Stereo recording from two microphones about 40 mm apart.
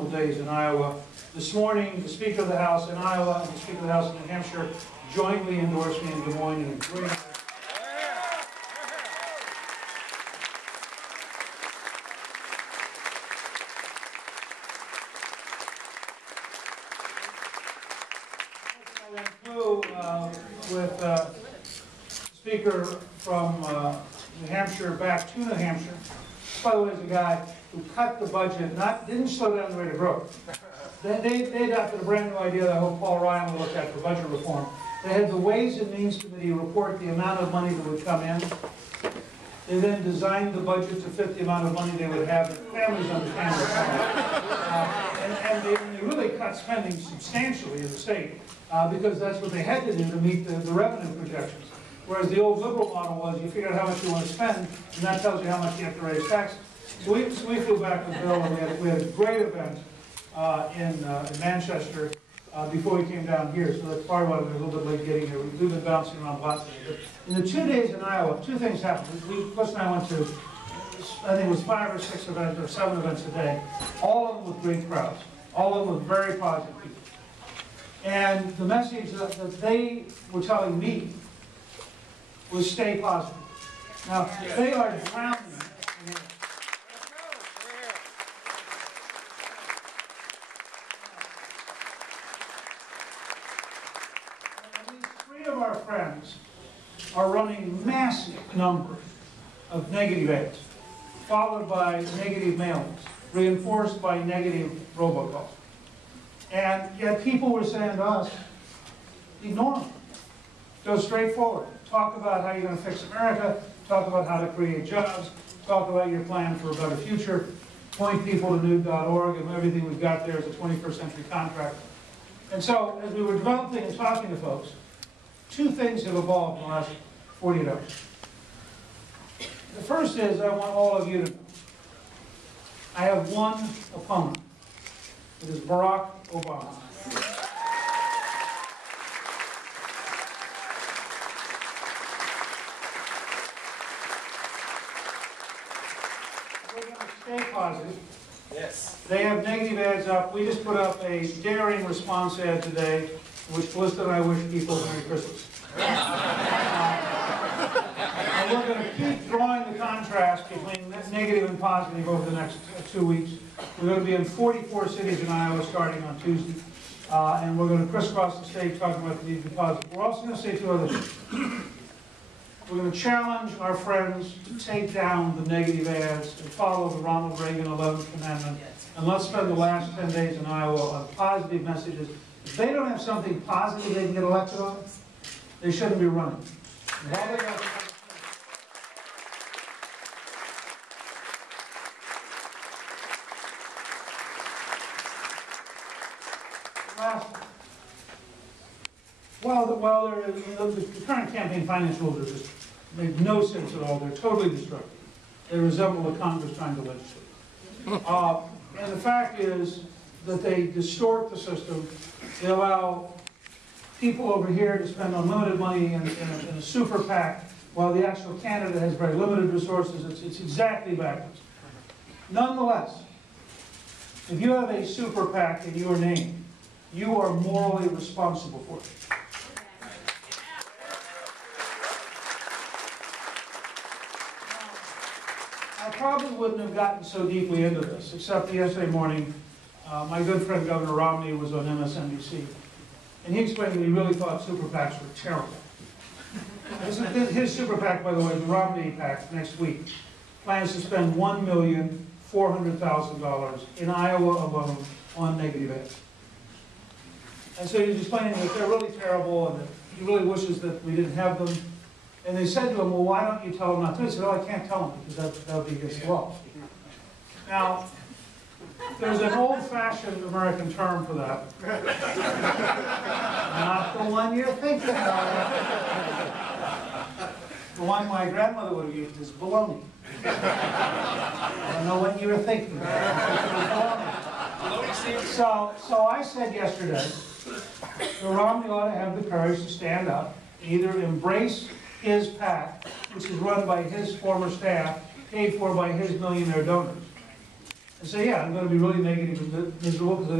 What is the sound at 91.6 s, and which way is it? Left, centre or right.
Applause, left.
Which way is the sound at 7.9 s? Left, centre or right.
Centre.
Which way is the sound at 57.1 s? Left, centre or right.
Centre.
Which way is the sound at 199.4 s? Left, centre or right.
Centre.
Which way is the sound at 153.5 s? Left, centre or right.
Left.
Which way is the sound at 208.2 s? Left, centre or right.
Centre.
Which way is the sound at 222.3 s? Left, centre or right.
Centre.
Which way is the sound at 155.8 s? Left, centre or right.
Centre.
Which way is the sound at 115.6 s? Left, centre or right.
Centre.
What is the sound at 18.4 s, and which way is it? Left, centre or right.
Applause, right.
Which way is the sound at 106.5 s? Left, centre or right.
Centre.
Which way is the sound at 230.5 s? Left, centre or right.
Left.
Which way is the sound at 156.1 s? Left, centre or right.
Centre.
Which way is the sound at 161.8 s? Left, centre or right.
Centre.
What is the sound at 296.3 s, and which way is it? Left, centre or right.
A man's voice, centre.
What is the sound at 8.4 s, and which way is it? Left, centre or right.
Applause, left.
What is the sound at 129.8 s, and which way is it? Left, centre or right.
A man's voice, centre.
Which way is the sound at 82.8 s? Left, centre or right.
Centre.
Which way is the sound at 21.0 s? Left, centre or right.
Centre.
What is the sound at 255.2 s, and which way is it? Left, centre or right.
Speech, left.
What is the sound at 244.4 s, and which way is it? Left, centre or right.
Speech, centre.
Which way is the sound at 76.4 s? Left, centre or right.
Centre.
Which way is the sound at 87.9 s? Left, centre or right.
Right.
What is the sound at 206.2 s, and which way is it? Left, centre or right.
Speech, centre.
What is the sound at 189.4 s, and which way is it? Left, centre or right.
Applause, centre.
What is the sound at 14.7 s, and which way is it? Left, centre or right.
Applause, left.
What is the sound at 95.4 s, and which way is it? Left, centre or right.
Speech, centre.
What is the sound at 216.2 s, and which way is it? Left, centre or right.
Speech, left.